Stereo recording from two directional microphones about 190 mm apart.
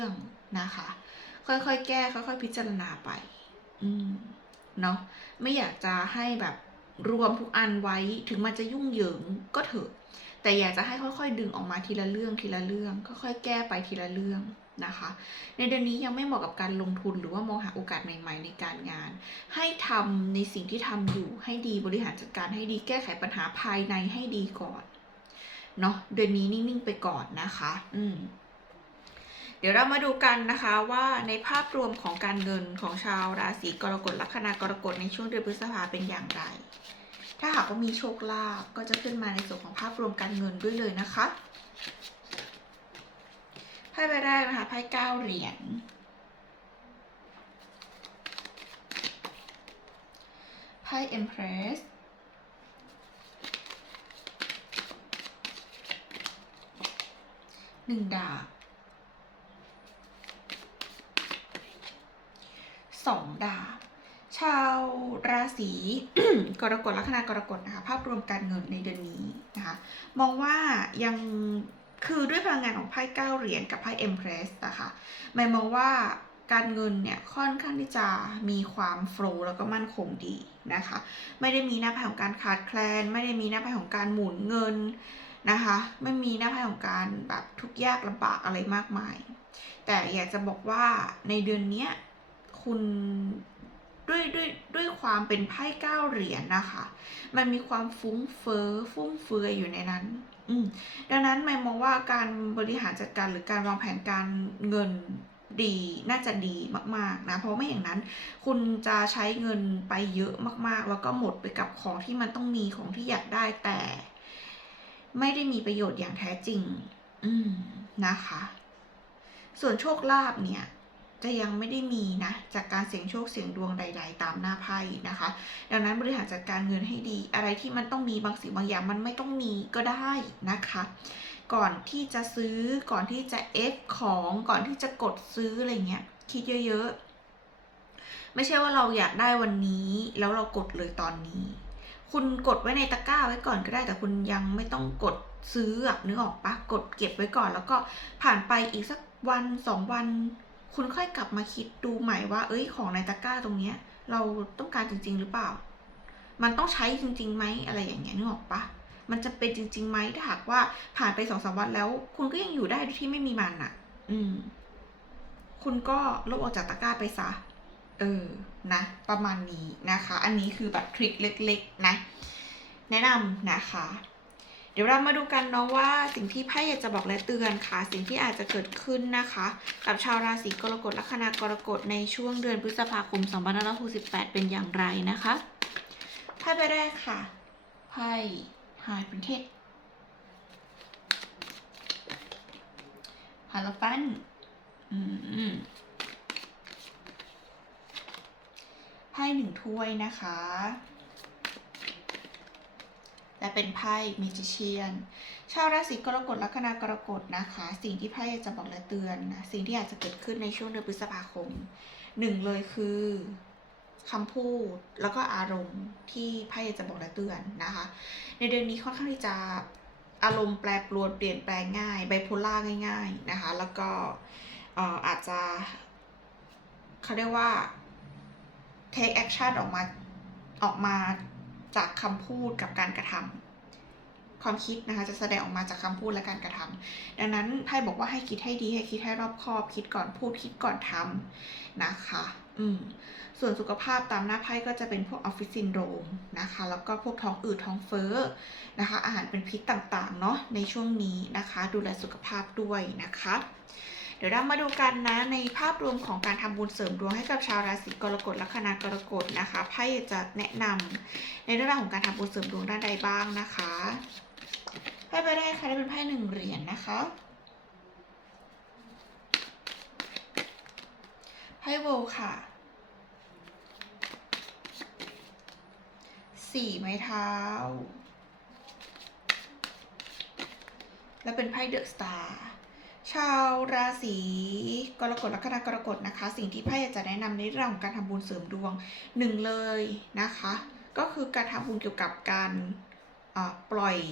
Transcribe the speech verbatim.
รื่องนะคะค่อยๆแก้ค่อยๆพิจารณาไปอืมเนาะไม่อยากจะให้แบบรวมทุกอันไว้ถึงมันจะยุ่งเหยิงก็เถอะแต่อยากจะให้ค่อยๆดึงออกมาทีละเรื่องทีละเรื่องค่อยๆแก้ไปทีละเรื่องนะคะในเดือนนี้ยังไม่เหมาะกับการลงทุนหรือว่ามองหาโอกาสใหม่ๆในการงานให้ทำในสิ่งที่ทำอยู่ให้ดีบริหารจัดการให้ดีแก้ไขปัญหาภายในให้ดีก่อนเนาะเดือนนี้นิ่งๆไปก่อนนะคะอืมเดี๋ยวเรามาดูกันนะคะว่าในภาพรวมของการเงินของชาวราศีกรกฎลัคนากรกฎในช่วงเดือนพฤษภาเป็นอย่างไรถ้าหากว่ามีโชคลาภก็จะขึ้นมาในส่วนของภาพรวมการเงินด้วยเลยนะคะไพ่ใบแรกนะคะไพ่เก้าเหรียญไพ่ Empress หนึ่งดาบสองดาบชาวราศี กรกฎลัคนากรกฎนะคะภาพรวมการเงินในเดือนนี้นะคะมองว่ายังคือด้วยพลังงานของไพ่เก้าเหรียญกับไพ่ Empress นะคะหมายมองว่าการเงินเนี่ยค่อนข้างที่จะมีความโฟลว์แล้วก็มั่นคงดีนะคะไม่ได้มีหน้าไพ่ของการขาดแคลนไม่ได้มีหน้าไพ่ของการหมุนเงินนะคะไม่มีหน้าไพ่ของการแบบทุกข์ยากลำบากอะไรมากมายแต่อยากจะบอกว่าในเดือนนี้คุณด้วยด้วยด้วยความเป็นไพ่เก้าเหรียญนะคะมันมีความฟุ้งเฟ้อฟุ่มเฟือยอยู่ในนั้นอืมดังนั้นหมายมองว่าการบริหารจัดการหรือการวางแผนการเงินดีน่าจะดีมากๆนะเพราะไม่อย่างนั้นคุณจะใช้เงินไปเยอะมากๆแล้วก็หมดไปกับของที่มันต้องมีของที่อยากได้แต่ไม่ได้มีประโยชน์อย่างแท้จริงอืมนะคะส่วนโชคลาภเนี่ยจะยังไม่ได้มีนะจากการเสี่ยงโชคเสี่ยงดวงใดๆตามหน้าไพ่นะคะดังนั้นบริหารจัดการเงินให้ดีอะไรที่มันต้องมีบางสิ่งบางอย่างมันไม่ต้องมีก็ได้นะคะก่อนที่จะซื้อก่อนที่จะเอฟของก่อนที่จะกดซื้ออะไรเงี้ยคิดเยอะๆไม่ใช่ว่าเราอยากได้วันนี้แล้วเรากดเลยตอนนี้คุณกดไว้ในตะกร้าไว้ก่อนก็ได้แต่คุณยังไม่ต้องกดซื้อนึกออกปะกดเก็บไว้ก่อนแล้วก็ผ่านไปอีกสักวันสองวันคุณค่อยกลับมาคิดดูใหม่ว่าเอ้ยของในตะกร้าตรงเนี้ยเราต้องการจริงๆหรือเปล่ามันต้องใช้จริงๆไหมอะไรอย่างเงี้ยนึกออกปะมันจะเป็นจริงๆไหมถ้าหากว่าผ่านไปสองสามวันแล้วคุณก็ยังอยู่ได้โดยที่ไม่มีมันอ่ะอืมคุณก็ลบออกจากตะกร้าไปซะเออนะประมาณนี้นะคะอันนี้คือแบบทริคเล็กๆนะแนะนำนะคะเดี๋ยวเรามาดูกันเนาะว่าสิ่งที่ไพ่อยากจะบอกและเตือนค่ะสิ่งที่อาจจะเกิดขึ้นนะคะกับชาวราศีกรกฎลัคนากรกฎในช่วงเดือนพฤษภาคมสองพันห้าร้อยหกสิบแปดเป็นอย่างไรนะคะไพ่ใบแรกค่ะไพ่ไฮพรินเทสฮาโลฟันอืมไพ่หนึ่งถ้วยนะคะและเป็นไพ่เมจิเชียนชาวราศีกรกฎลัคนากรกฎนะคะสิ่งที่ไพ่จะบอกและเตือนนะสิ่งที่อาจจะเกิดขึ้นในช่วงเดือนพฤษภาคมหนึ่งเลยคือคำพูดแล้วก็อารมณ์ที่ไพ่จะบอกและเตือนนะคะในเดือนนี้ค่อนข้างที่จะอารมณ์แปรปรวนเปลี่ยนแปลงง่ายไบโพล่าง่ายๆนะคะแล้วก็อาจจะเขาเรียกว่า take action ออกมาออกมาจากคำพูดกับการกระทำความคิดนะคะจะแสดงออกมาจากคำพูดและการกระทำดังนั้นไพ่บอกว่าให้คิดให้ดีให้คิดให้รอบคอบคิดก่อนพูดคิดก่อนทำนะคะอืมส่วนสุขภาพตามหน้าไพ่ก็จะเป็นพวกออฟฟิศซินโดรมนะคะแล้วก็พวกท้องอืดท้องเฟ้อนะคะอาหารเป็นพิษต่างๆเนาะในช่วงนี้นะคะดูแลสุขภาพด้วยนะคะเดี๋ยวเรามาดูกันนะในภาพรวมของการทำบุญเสริมดวงให้กับชาวราศีกรกฎลัคนากรกฎนะคะไพ่จะแนะนำในเรื่องของการทำบุญเสริมดวงด้านใดบ้างนะคะไพ่ใบแรกค่ะได้เป็นไพ่หนึ่งเหรียญ นะคะไพ่โวค่ะสี่ไม้เท้าและเป็นไพ่เดอะสตาร์ชาวราศีกรกฎลัคนากรกฎนะคะสิ่งที่ไพ่จะแนะนำในเรื่องของการทำบุญเสริมดวงหนึ่งเลยนะคะก็คือการทำบุญเกี่ยวกับการปล่อย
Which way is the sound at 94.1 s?
15° left (ahead or behind).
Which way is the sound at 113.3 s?
15° left (ahead or behind).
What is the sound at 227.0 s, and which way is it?
A woman's voice, 15° left (ahead or behind).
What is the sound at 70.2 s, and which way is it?
A woman's voice, 15° left (ahead or behind).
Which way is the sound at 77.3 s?
15° left (ahead or behind).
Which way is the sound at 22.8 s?
15° left (ahead or behind).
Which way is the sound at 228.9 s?
15° left (ahead or behind).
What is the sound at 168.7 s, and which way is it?
A woman's voice, 15° left (ahead or behind).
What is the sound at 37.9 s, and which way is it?
Speech, 15° left (ahead or behind).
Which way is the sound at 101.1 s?
15° left (ahead or behind).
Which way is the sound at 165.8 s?
10° left (ahead or behind).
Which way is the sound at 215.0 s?
20° left (ahead or behind).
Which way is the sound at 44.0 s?
10° left (ahead or behind).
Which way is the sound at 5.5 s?
15° left (ahead or behind).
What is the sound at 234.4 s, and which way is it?
A woman's voice, 15° left (ahead or behind).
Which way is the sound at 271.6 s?
15° left (ahead or behind).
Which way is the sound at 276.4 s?
15° left (ahead or behind).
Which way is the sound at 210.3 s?
15° left (ahead or behind).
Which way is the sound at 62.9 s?
15° left (ahead or behind).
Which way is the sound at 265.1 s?
15° left (ahead or behind).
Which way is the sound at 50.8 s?
20° left (ahead or behind).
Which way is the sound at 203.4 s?
20° left (ahead or behind).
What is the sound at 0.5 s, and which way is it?
A woman's voice, 15° left (ahead or behind).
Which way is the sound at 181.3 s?
10° left (ahead or behind).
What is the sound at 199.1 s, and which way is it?
A woman's voice, 20° left (ahead or behind).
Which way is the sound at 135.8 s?
15° left (ahead or behind).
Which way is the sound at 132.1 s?
15° left (ahead or behind).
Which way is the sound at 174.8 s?
15° left (ahead or behind).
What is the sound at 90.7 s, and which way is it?
A woman's voice, 15° left (ahead or behind).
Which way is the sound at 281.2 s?
15° left (ahead or behind).